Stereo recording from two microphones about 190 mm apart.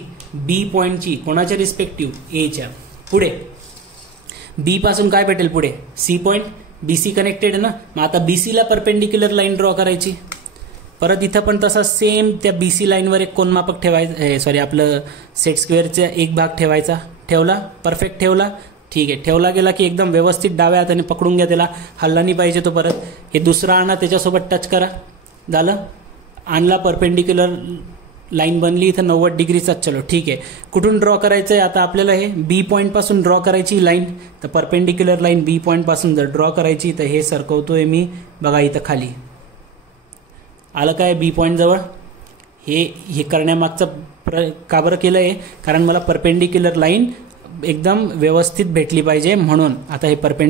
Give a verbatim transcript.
बी पॉइंटची कोणाच्या रिस्पेक्टिव्ह एच्या पुढे बी पासून काय भेटेल पुढे सी पॉइंट बीसी कनेक्टेड आहे ना मग आता बीसी ला परपेंडिक्युलर लाईन ड्रॉ करायची परत इथं पण तसा सेम त्या बीसी लाईनवर एक कोनमापक ठेवायचा सॉरी आपलं सेट स्क्वेअरचा एक भाग ठेवायचा ठेवला परफेक्ट ठेवला ठीक आहे ठेवला गेला की एकदम व्यवस्थित डाव्या हाताने पकडून घ्या त्याला हल्ला नाही पाहिजे तो परत हे दुसरा आणा त्याच्यासोबत टच करा झालं आणला परपेंडिक्युलर लाईन बनली इथं नव्वद डिग्रीचा चलो ठीक आहे कुठून ड्रॉ करायचं आहे आता आपल्याला हे बी पॉईंट पासून ड्रॉ करायची लाईन तर परपेंडिक्युलर लाईन बी पॉईंट पासून जर ड्रॉ करायची तर हे सरकवतोय मी बघा इथं खाली आलं काय बी पॉईंट जवळ हे हे करण्यामागचं प्र का बरं केलं आहे कारण मला परपेंडिक्युलर लाईन एकदम व्यवस्थित भेटली पाहिजे म्हणून आता हे परपेंडिक्युलर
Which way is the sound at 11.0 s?
60° right (ahead or behind).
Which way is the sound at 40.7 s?
50° right (ahead or behind).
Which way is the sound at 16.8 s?
60° right (ahead or behind).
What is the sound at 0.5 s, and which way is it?
Speech, 50° right (ahead or behind).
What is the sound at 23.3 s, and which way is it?
Speech, 50° right (ahead or behind).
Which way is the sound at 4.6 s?
55° right (ahead or behind).